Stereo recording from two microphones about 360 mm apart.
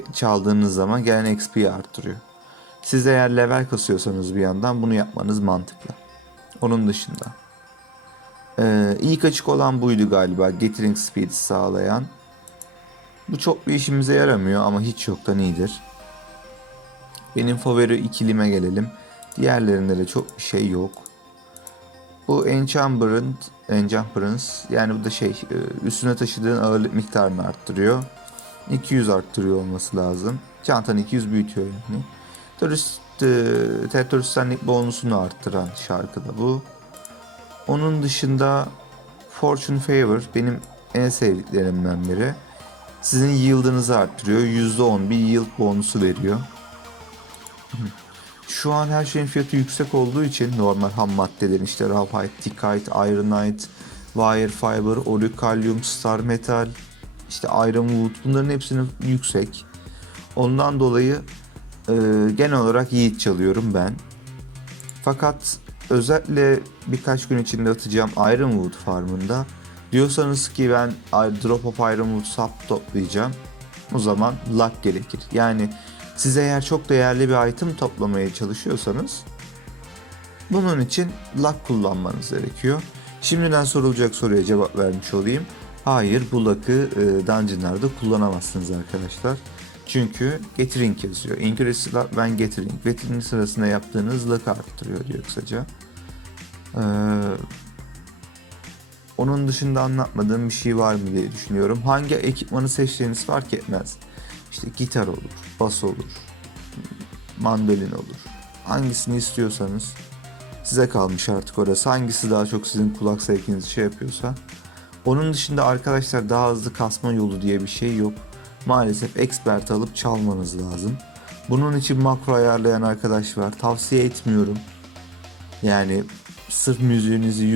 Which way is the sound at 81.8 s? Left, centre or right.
Right.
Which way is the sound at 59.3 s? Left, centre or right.
Right.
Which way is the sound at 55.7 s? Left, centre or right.
Centre.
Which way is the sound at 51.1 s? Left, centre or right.
Right.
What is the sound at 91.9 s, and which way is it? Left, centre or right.
Speech, right.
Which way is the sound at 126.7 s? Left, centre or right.
Right.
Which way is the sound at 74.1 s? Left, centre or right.
Right.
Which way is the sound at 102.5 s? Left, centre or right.
Right.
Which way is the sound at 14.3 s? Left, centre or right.
Right.